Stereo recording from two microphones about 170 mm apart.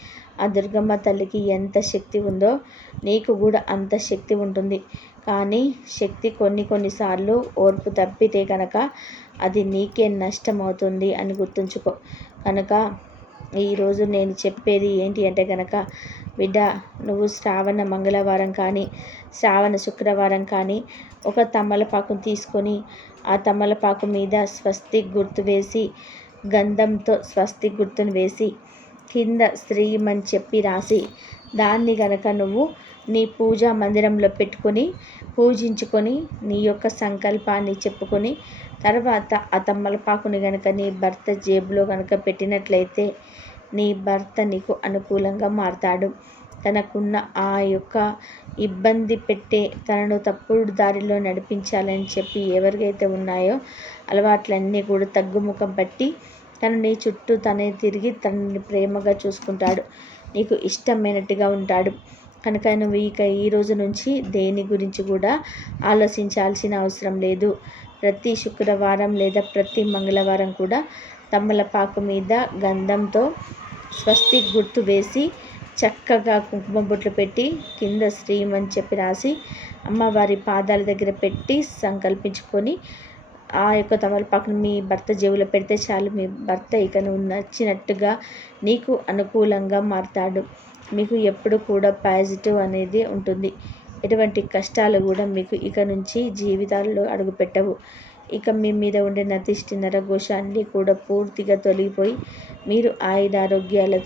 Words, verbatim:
ఆ దుర్గమ్మ తల్లికి ఎంత శక్తి ఉందో నీకు కూడా అంత శక్తి ఉంటుంది. కానీ శక్తి కొన్ని కొన్నిసార్లు ఓర్పు తప్పితే కనుక అది నీకే నష్టం అవుతుంది అని గుర్తుంచుకో. కనుక ఈరోజు నేను చెప్పేది ఏంటి అంటే కనుక బిడ్డ, నువ్వు శ్రావణ మంగళవారం కానీ శ్రావణ శుక్రవారం కానీ ఒక తమలపాకును తీసుకొని ఆ తమలపాకు మీద స్వస్తిక్ గుర్తు వేసి గంధంతో స్వస్తిక్ గుర్తును వేసి కింద శ్రీం అని చెప్పి రాసి దాన్ని గనక నువ్వు నీ పూజా మందిరంలో పెట్టుకొని పూజించుకొని నీ యొక్క సంకల్పాన్ని చెప్పుకొని తర్వాత ఆ తమలపాకుని గనక నీ భర్త జేబులో కనుక పెట్టినట్లయితే నీ భర్త నీకు అనుకూలంగా మారతాడు. తనకున్న ఆ యొక్క ఇబ్బంది పెట్టే, తనను తప్పుడు దారిలో నడిపించాలని చెప్పి ఎవరికైతే ఉన్నాయో అలవాట్లన్నీ కూడా తగ్గుముఖం పట్టి తను నీ చుట్టూ తనే తిరిగి తనని ప్రేమగా చూసుకుంటాడు, నీకు ఇష్టమైనట్టుగా ఉంటాడు. కనుక నువ్వు ఇక ఈ రోజు నుంచి దేని గురించి కూడా ఆలోచించాల్సిన అవసరం లేదు. ప్రతి శుక్రవారం లేదా ప్రతి మంగళవారం కూడా తమలపాకు మీద గంధంతో స్వస్తిక్ గుర్తు వేసి చక్కగా కుంకుమ బొట్లు పెట్టి కింద శ్రీం అని చెప్పి రాసి అమ్మవారి పాదాల దగ్గర పెట్టి సంకల్పించుకొని ఆ యొక్క తమలపాకును మీ భర్త జేబులో పెడితే చాలు. మీ భర్త ఇక నువ్వు నచ్చినట్టుగా నీకు అనుకూలంగా మారుతాడు. మీకు ఎప్పుడు కూడా పాజిటివ్ అనేది ఉంటుంది. ఎటువంటి కష్టాలు కూడా మీకు ఇక నుంచి జీవితాల్లో అడుగుపెట్టవు. ఇక మీ మీద ఉండే నతిష్టి నరఘోష అన్నీ కూడా పూర్తిగా తొలగిపోయి మీరు ఆయురారోగ్యాలతో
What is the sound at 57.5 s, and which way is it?
Speech, 20° left (ahead or behind).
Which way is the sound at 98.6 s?
20° left (ahead or behind).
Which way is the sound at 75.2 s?
20° left (ahead or behind).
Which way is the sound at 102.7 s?
20° left (ahead or behind).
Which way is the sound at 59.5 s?
25° left (ahead or behind).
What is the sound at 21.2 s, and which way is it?
A woman's voice, 20° left (ahead or behind).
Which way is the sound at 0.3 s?
20° left (ahead or behind).